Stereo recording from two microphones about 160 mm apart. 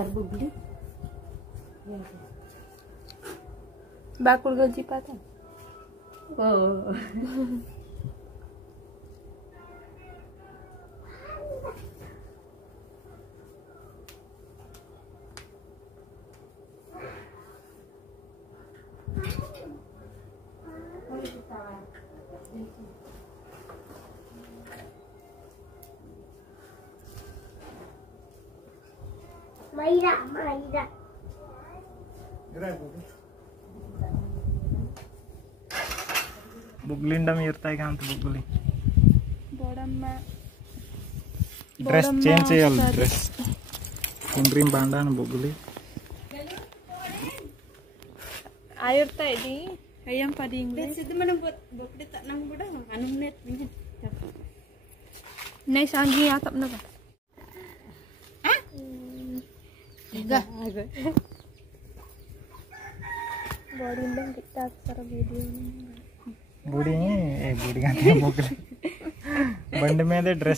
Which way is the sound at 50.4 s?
25° left (ahead or behind).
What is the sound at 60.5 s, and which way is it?
A woman's voice, 30° left (ahead or behind).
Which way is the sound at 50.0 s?
50° left (ahead or behind).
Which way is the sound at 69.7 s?
Centre (ahead or behind).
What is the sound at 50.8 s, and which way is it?
A woman's voice, 75° left (ahead or behind).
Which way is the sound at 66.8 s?
5° left (ahead or behind).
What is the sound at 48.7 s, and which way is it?
A woman's voice, 25° left (ahead or behind).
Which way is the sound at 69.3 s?
5° right (ahead or behind).